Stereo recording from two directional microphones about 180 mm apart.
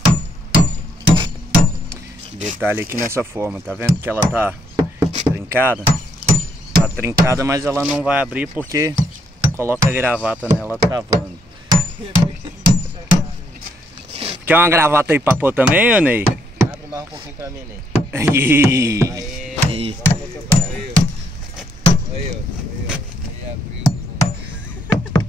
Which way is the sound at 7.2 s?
15° right (ahead or behind).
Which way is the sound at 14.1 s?
30° right (ahead or behind).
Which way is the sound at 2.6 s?
10° right (ahead or behind).